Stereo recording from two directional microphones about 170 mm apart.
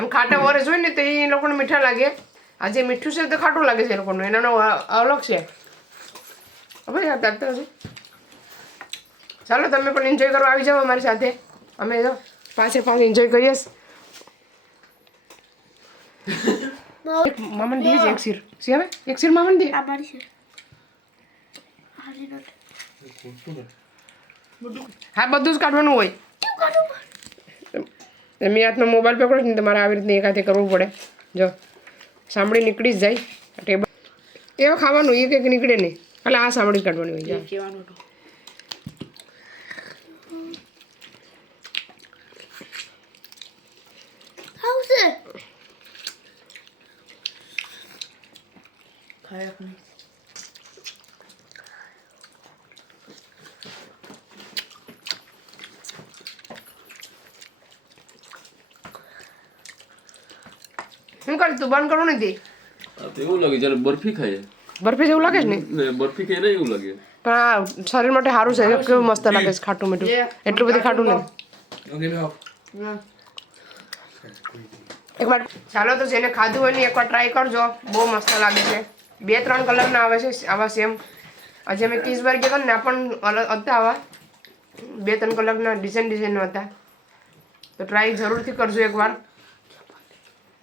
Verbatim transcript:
ખાટા ઓરેન્જ હોય ને તો એ લોકોને મીઠા લાગે, આ જે મીઠું છે તો ખાટું લાગે છે એ લોકોનું, એનાનો અલગ છે. હવે તારતા હશે. ચાલો તમે પણ એન્જોય કરવા આવી જાઓ અમારી સાથે. અમે તો પાસે પાસે એન્જોય કરીએ. મામન દે એક સિર સી હવે એક સિર મામન દે આ મારી છે. હા બધું જ કાઢવાનું હોય. મેં હાથમાં મોબાઈલ પકડો ને તમારે આવી રીતને એક હાથે કરવું પડે. જો સાંભળી નીકળી જ જાય ટેબલ એવું ખાવાનું એક એક નીકળે નહીં, એટલે આ સાંભળી કાઢવાની હોય. કહેવાનું શું કરે તું બંધ કરવું નથી. એવું લાગે જ્યારે બરફી ખાય, બરફી જેવું લાગે છે ને, બરફી ખાય ને એવું લાગે, પણ આ શરીર માટે સારું છે. કેવું મસ્ત લાગે છે ખાટું મીઠું, એટલું બધું ખાટું નહીં. એક વાર ચાલો તો જેને ખાધું હોય ને એકવાર ટ્રાય કરજો, બહુ મસ્ત લાગે છે. બે ત્રણ કલરના આવે છે આવા સેમ. આજે અમે ત્રીસ વાર ગયા ને પણ અલગ હતા આવા, બે ત્રણ કલરના ડિઝાઇન ડિઝાઇનના હતા. તો ટ્રાય જરૂરથી કરજો એકવાર.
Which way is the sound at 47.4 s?
80° left.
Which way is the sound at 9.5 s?
10° left (ahead or behind).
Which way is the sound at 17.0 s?
90° left.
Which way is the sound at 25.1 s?
20° left (ahead or behind).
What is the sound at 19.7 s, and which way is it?
Speech, 75° left (ahead or behind).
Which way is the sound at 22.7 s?
70° left (ahead or behind).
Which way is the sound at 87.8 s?
5° left (ahead or behind).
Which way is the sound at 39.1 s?
70° left (ahead or behind).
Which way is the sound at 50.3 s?
45° right (ahead or behind).